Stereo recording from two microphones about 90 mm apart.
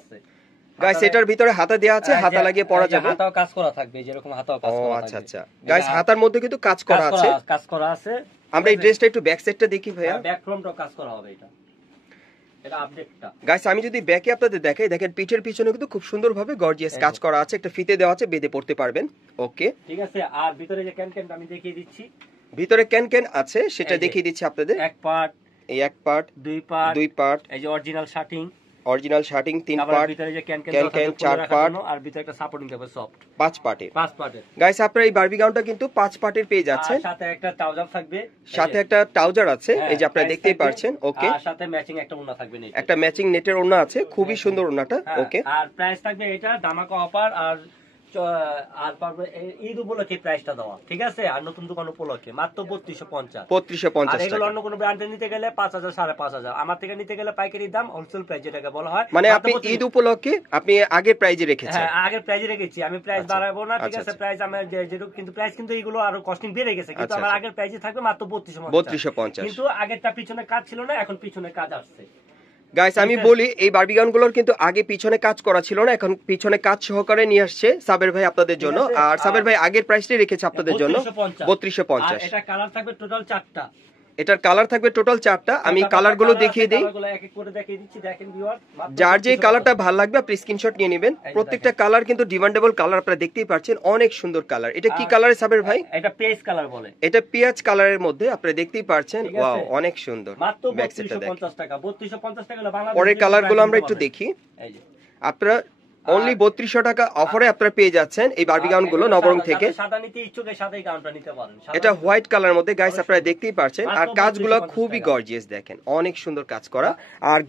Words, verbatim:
Guys এটার ভিতরে হাতা দেয়া আছে, হাতা লাগিয়ে পরা যাবে, হাতাও কাজ করা থাকবে, যেরকম হাতাও কাজ করা থাকবে। ও আচ্ছা আচ্ছা গাইস হাতার মধ্যে কিন্তু কাজ করা আছে, কাজ করা আছে। আমরা এই ড্রেসটা একটু ব্যাক সাইডটা দেখি ভাইয়া, ব্যাক ফ্রন্টও কাজ করা হবে এটা, এটা আপডেটটা। গাইস আমি যদি ব্যাকে আপনাদের দেখাই, দেখেন পিঠের পিছনে কিন্তু খুব সুন্দরভাবে গর্জিয়াস কাজ করা আছে, একটা ফিতে দেওয়া আছে, বেঁধে পড়তে পারবেন। ওকে ঠিক আছে। আর ভিতরে যে ক্যান ক্যান আমি দেখিয়ে দিচ্ছি, ভিতরে ক্যান ক্যান আছে সেটা দেখিয়ে দিচ্ছি আপনাদের। এক পার্ট, এই এক পার্ট, দুই পার্ট, দুই পার্ট, এই যে অরিজিনাল শার্টিং, অরিজিনাল শার্টিং তিন পার্ট, ভিতরে যে ক্যান ক্যান চার পার্ট, আর ভিতরে একটা সাপোর্টিং থাকবে সফট পাঁচ পার্টে, পাঁচ পার্টে। গাইস আপনারা এই বারবি গাউনটা কিন্তু পাঁচ পার্টের পেয়ে যাচ্ছেন, সাথে একটা ট্রাউজার থাকবে, সাথে একটা ট্রাউজার আছে, এই যে আপনারা দেখতেই পাচ্ছেন। ওকে আর সাথে ম্যাচিং একটা ওড়না থাকবে, নেট একটা ম্যাচিং নেটের ওড়না আছে, খুবই সুন্দর ওড়নাটা। ওকে আর প্রাইস থাকবে এটা ধামাকা অফার, আর আর পারবে ঈদ উপলক্ষে প্রাইসটা দেওয়া, ঠিক আছে। আর নতুন দোকান উপলক্ষে মাত্র বত্রিশশো পঞ্চাশ, বত্রিশশো পঞ্চাশ। আর এগুলো অন্য কোনো ব্র্যান্ডে নিতে গেলে পাঁচ হাজার সাড়ে পাঁচ হাজার, আমার থেকে নিতে গেলে পাইকারি দাম হোলসেল প্রাইস যেটাকে বলা হয়। মানে আপনি ঈদ উপলক্ষে আপনি আগে প্রাইজে রেখেছেন? হ্যাঁ আগে প্রাইজে রেখেছি, আমি প্রাইস বাড়াবো না, ঠিক আছে। প্রাইস আমার যেটুকু, কিন্তু প্রাইস কিন্তু এগুলো আরো কস্টিং বেড়ে গেছে, কিন্তু আমার আগের প্রাইসে থাকবে মাত্র বত্রিশশো পঞ্চাশ, কিন্তু আগেরটা পিছনে কাজ ছিল না, এখন পিছনে কাজ আসছে। গাইস আমি বলি এই বারবি গাউনগুলোর কিন্তু আগে পিছনে কাজ করা ছিল না, এখন পিছনে কাজ সহকারে নিয়ে আসছে সাবের ভাই আপনাদের জন্য। আর সাবের ভাই আগের প্রাইসটাই রেখেছে আপনাদের জন্য বত্রিশশো পঞ্চাশ। এটা কালার থাকবে টোটাল চারটা, এটার কালার থাকবে টোটাল চারটা। আমি কালার গুলো দেখিয়ে দিই, যার যে কালারটা ভালো লাগবে আপনি স্ক্রিনশট নিয়ে নেবেন। প্রত্যেকটা কালার কিন্তু ডিমান্ডেবল কালার, আপনারা দেখতেই পাচ্ছেন, অনেক সুন্দর কালার। এটা কি কালার সাবের ভাই? এটা পেঁয়াজ কালার বলে, এটা পেঁয়াজ কালারের মধ্যে আপনারা দেখতেই পাচ্ছেন। ওয়াও অনেক সুন্দর। মাত্র বত্রিশশো পঞ্চাশ টাকা, বত্রিশশো পঞ্চাশ টাকা বাংলাদেশ। পরের কালার গুলো আমরা একটু দেখি। এই যে আপনারা অনলি বত্রিশশো টাকা অফারে আপনারা পেয়ে যাচ্ছেন এই বারবি গাউন গুলো নবরং থেকে। সাদা নিতে ইচ্ছুকের সাথে এই গাউনটা নিতে পারেন। এটা হোয়াইট কালারের মধ্যে গাইস আপনারা দেখতেই পাচ্ছেন, আর কাজগুলো খুবই গর্জিয়াস, দেখেন অনেক সুন্দর কাজ করা। আর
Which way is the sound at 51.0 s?
35° left (ahead or behind).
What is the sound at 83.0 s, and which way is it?
Speech, 40° left (ahead or behind).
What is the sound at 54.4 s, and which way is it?
A man's voice, 35° left (ahead or behind).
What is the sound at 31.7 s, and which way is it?
Speech, 35° left (ahead or behind).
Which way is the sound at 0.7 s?
Centre (ahead or behind).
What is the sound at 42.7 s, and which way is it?
Speech, 10° left (ahead or behind).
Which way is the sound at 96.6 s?
5° left (ahead or behind).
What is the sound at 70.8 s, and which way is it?
Speech, 20° left (ahead or behind).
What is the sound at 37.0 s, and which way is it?
Speech, 30° left (ahead or behind).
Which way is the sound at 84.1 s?
5° left (ahead or behind).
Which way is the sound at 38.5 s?
5° left (ahead or behind).